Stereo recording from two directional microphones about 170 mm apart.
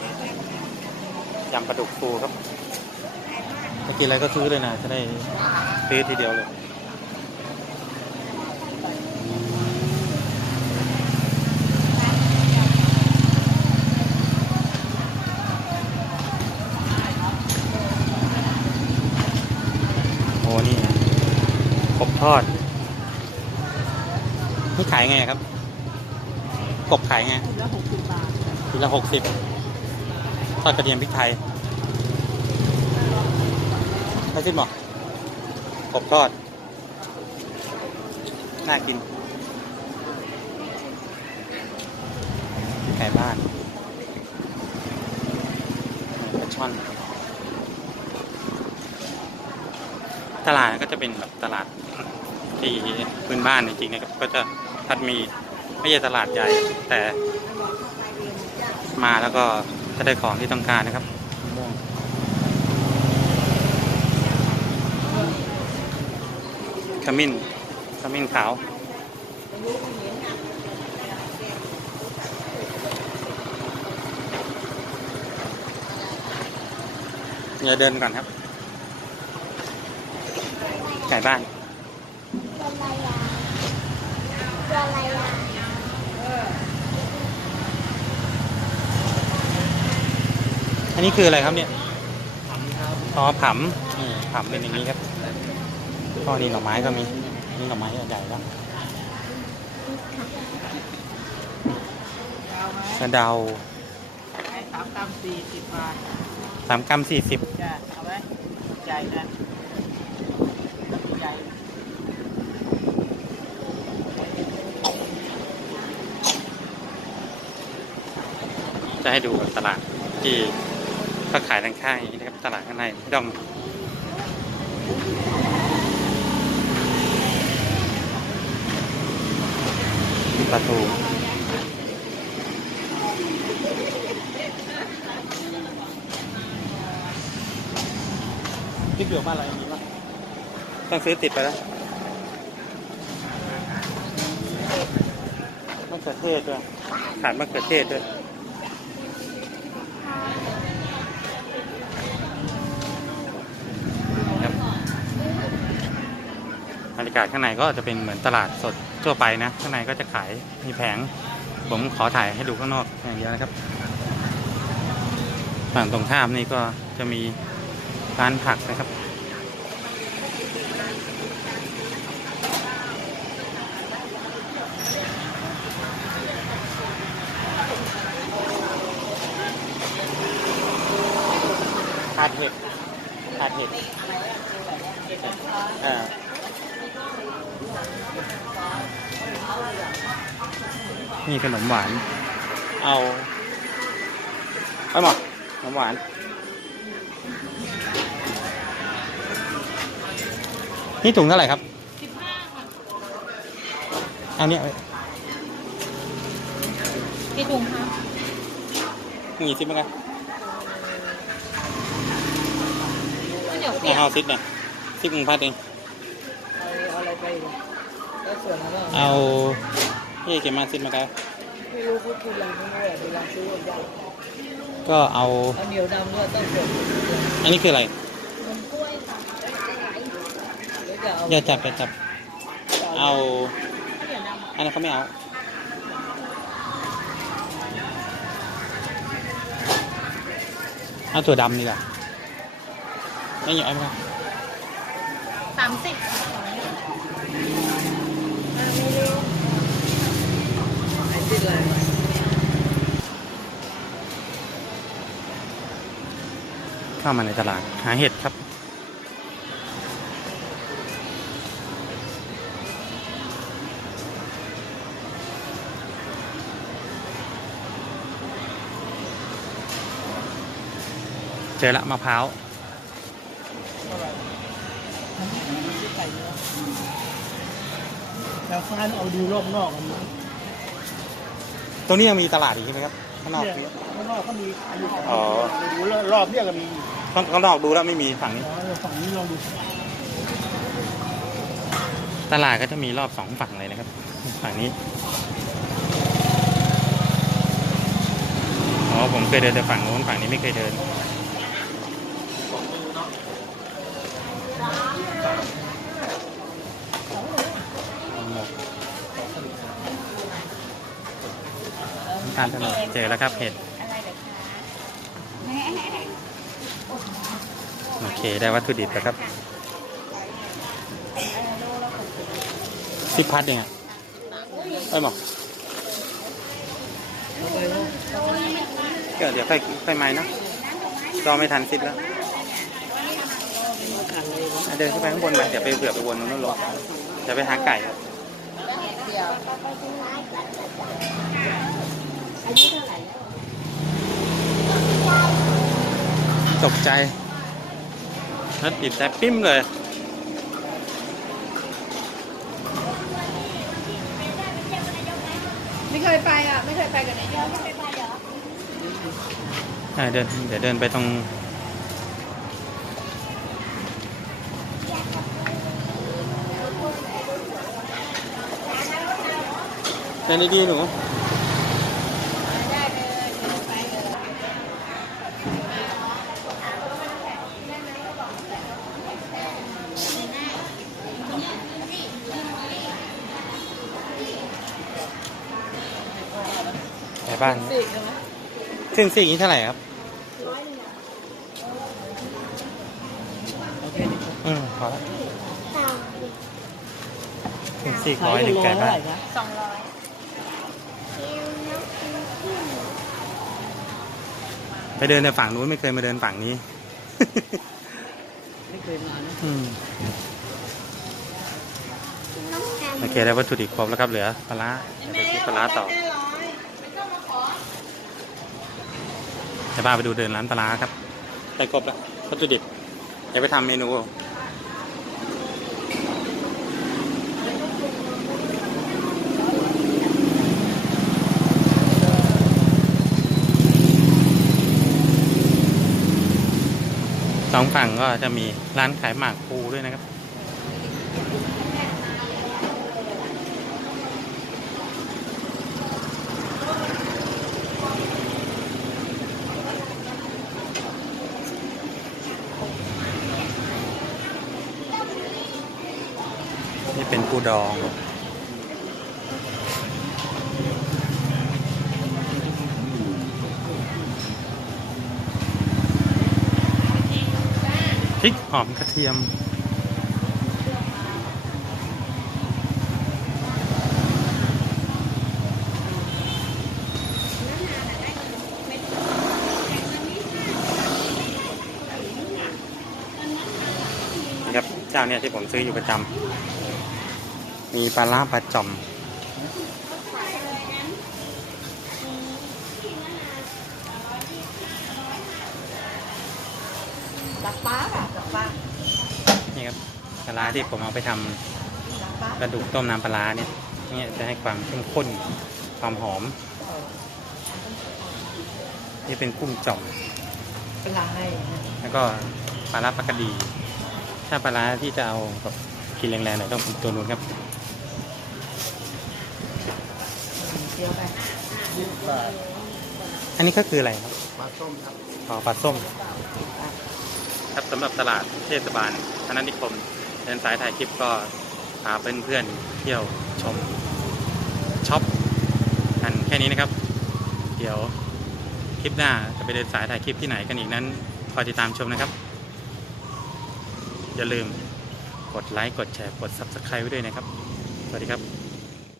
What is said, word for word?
ยำปลาดุกฟูครับจะกินอะไรก็ซื้อเลยนะจะได้ซื้อทีเดียวเลยโอ้นี่กบทอดนี่ขายไงครับกบขายไงกิโลละหกสิบบาทกิโลละหกสิบทอดกระเทียมพริกไทยไม่ซิมหรอกบทอดน่ากินไก่บ้านปลาช่อนตลาดก็จะเป็นแบบตลาดที่พื้นบ้านจริงๆนะครับก็จะพัดมีไม่ใช่ตลาดใหญ่แต่มาแล้วก็จะได้ของที่ต้องการนะครับม่วงขมิ้นขมิ้นขาวอย่าเดินก่อนครับไก่บ้านอันนี้คืออะไรครับเนี่ยผำครับอ๋อผำนี่ผำเป็นอย่างนี้ครับก็นี่หน่อไม้ก็มีนี่หน่อไม้ใหญ่ๆแล้วกระเดาสามกรัมสี่สิบบาทสามกรัมสี่สิบจ้ะเอาไว้ใหญ่นะใหญ่จะให้ดูตลาดที่เขาขายทางข้างนี้นะครับตลาดข้างในไม่ต้องปลาทูที่เกี่ยวบ้านอะไรอย่างนี้บ้างต้องซื้อติดไปแล้วมะเขือเทศด้วยขาดมะเขือเทศด้วยบรรยากาศข้างในก็จะเป็นเหมือนตลาดสดทั่วไปนะข้างในก็จะขายมีแผงผมขอถ่ายให้ดูข้างนอกอย่างเดียวนะครับฝั่งตรงข้ามนี่ก็จะมีร้านผักนะครับขาดเห็ดขาดเห็ดอ่านี่ขนมหวานเอาไปหมดขนมหวานนี่ถุงเท่าไหร่ครับสิบห้าค่ะเอาเนี้ยกี่ถุงคะกี่ซิปมั้งคะเนี่ยเอาซิปเนี่ยซิปหนึ่งพันเองเอาอะไรไปเอาพี่เก็บมาซิปมาครับไม่รู้พูดพูดอะไรไม่รู้เวลาซื้อวันใหญ่ก็เอาเอาเหนียวดำด้วยต้องสดอันนี้คืออะไรนมกล้วยค่ะอย่าจับอย่าจับเอาอันนั้นเขาไม่เอาเอาถั่วดำนี่แหละไม่เหนียวไหมครับสามสิบเข้ามาในตลาดหาเห็ดครับเจอละมะพร้าวแล้วฟ้านเอาดูรอบนอกกัน ตรงนี้ยังมีตลาดอีกใช่ไหมครับข้างนอกข้างนอกก็มีขายอยู่อ๋อดูรอบเนี่ยก็มีข้างนอกดูแล้วไม่มีฝั่งนี้ฝั่งนี้ลองดูตลาดก็จะมีรอบสองฝั่งเลยนะครับฝั่งนี้อ๋อผมเคยเดินแต่ฝั่งโน้นฝั่งนี้ไม่เคยเดินทานถนนเจอแล้วครับเห็ดโอเคได้วัตถุดิบแล้วครับสิบพัดเองอ่ะเอ้ยหมอเดี๋ยวค่อยค่อยไม้นะรอไม่ทันสิบแล้วเดินขึ้นไปข้างบนไปเดี๋ยวไปเผื่อไปวนนู้นลงเดี๋ยวไปหาไก่ตกใจแล้วติดแต่ปิ้มเลยไม่เคยไปอ่ะไม่เคยไปกันไหนเยอะไม่เคยไปเหรอเดินเดี๋ยวเดินไปตรงเดินดีๆหนูบ้านถึงสี่นี้เท่าไหร่ครับอืมพอแล้วถึงสี่ร้อยหนึ่งไก่บ้านสองร้อยไปเดินในฝั่งนู้นไม่เคยมาเดินฝั่งนี้ไม่เคยมานะโอเคได้วัตถุดิบครบแล้วครับเหลือปลาร้าไปซื้อปลาร้าต่อจะพาไปดูเดินร้านปลาครับได้ครบแล้ววัตถุดิบเดี๋ยวไปทำเมนูสองฝั่งก็จะมีร้านขายหมากปูด้วยนะครับนี่เป็นปูดองพริกหอมกระเทียมครับเจ้าเนี่ยที่ผมซื้ออยู่ประจำมีปลาล่าปลาจอมปลาปลาปลานี่ครับปลาล่าที่ผมเอาไปทำกระดูกต้มน้ำปลาล่าเนี่ยนี่จะให้ความเข้มข้นความหอมนี่เป็นกุ้งจ่อมปลาให้แล้วก็ปลาล่าปลากระดีถ้าปลาล่าที่จะเอาแบบกินแรงๆหน่อยต้องเป็นตัวนู้นครับอันนี้ก็คืออะไรครับปลาส้มครับอ๋อปลาส้มครับสำหรับตลาดเทศบาลพนัสนิคมเดินสายถ่ายคลิปก็พาเพื่อนๆเที่ยวชมช็อปกันแค่นี้นะครับเดี๋ยวคลิปหน้าจะไปเดินสายถ่ายคลิปที่ไหนกันอีกนั้นคอยติดตามชมนะครับอย่าลืมกดไลค์กดแชร์กด ซับสไครบ์ ไว้ด้วยนะครับสวัสดีครับ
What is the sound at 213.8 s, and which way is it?
Speech, 45° left (ahead or behind).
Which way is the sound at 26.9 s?
20° left (ahead or behind).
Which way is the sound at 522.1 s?
30° right (ahead or behind).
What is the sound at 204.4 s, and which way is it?
Speech, 30° left (ahead or behind).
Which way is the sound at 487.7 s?
20° left (ahead or behind).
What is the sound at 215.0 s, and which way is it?
Speech, 35° left (ahead or behind).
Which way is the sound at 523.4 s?
20° left (ahead or behind).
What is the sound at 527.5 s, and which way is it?
Speech, 5° left (ahead or behind).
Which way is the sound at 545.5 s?
Centre (ahead or behind).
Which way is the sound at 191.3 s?
10° left (ahead or behind).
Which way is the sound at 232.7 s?
35° left (ahead or behind).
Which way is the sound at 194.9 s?
20° left (ahead or behind).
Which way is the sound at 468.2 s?
10° left (ahead or behind).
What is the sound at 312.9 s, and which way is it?
Speech, 10° left (ahead or behind).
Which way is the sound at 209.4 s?
40° left (ahead or behind).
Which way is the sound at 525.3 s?
15° left (ahead or behind).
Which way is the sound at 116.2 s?
40° left (ahead or behind).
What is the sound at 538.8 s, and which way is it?
Speech, centre (ahead or behind).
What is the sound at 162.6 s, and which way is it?
Speech, 15° left (ahead or behind).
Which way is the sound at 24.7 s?
20° left (ahead or behind).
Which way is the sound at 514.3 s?
5° left (ahead or behind).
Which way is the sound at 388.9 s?
20° left (ahead or behind).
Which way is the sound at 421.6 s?
35° left (ahead or behind).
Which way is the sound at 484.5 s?
15° left (ahead or behind).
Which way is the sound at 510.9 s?
60° left (ahead or behind).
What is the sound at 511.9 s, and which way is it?
Speech, 10° left (ahead or behind).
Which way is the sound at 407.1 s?
20° left (ahead or behind).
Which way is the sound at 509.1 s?
15° left (ahead or behind).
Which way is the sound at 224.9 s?
30° left (ahead or behind).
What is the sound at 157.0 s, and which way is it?
A man's voice, 10° left (ahead or behind).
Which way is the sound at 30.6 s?
25° left (ahead or behind).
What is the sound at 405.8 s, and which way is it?
A man's voice, 20° left (ahead or behind).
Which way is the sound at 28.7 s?
30° left (ahead or behind).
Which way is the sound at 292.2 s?
Centre (ahead or behind).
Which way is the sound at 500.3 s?
Centre (ahead or behind).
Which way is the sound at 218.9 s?
35° left (ahead or behind).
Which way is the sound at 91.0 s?
5° left (ahead or behind).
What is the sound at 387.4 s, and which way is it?
Speech, 10° left (ahead or behind).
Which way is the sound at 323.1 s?
25° left (ahead or behind).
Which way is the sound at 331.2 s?
15° left (ahead or behind).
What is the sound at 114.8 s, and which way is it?
Vehicle, 30° left (ahead or behind).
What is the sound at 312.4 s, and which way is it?
Speech, 20° left (ahead or behind).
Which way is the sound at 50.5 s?
Centre (ahead or behind).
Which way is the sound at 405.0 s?
15° left (ahead or behind).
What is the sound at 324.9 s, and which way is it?
Speech, 25° left (ahead or behind).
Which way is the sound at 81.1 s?
10° left (ahead or behind).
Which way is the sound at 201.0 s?
25° left (ahead or behind).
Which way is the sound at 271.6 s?
10° right (ahead or behind).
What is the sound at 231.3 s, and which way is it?
Speech, 40° left (ahead or behind).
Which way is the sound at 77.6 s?
25° left (ahead or behind).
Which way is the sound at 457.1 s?
15° right (ahead or behind).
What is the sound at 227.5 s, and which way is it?
Speech, 35° left (ahead or behind).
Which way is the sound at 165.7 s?
Centre (ahead or behind).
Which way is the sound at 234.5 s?
40° left (ahead or behind).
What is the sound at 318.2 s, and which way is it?
Speech, centre (ahead or behind).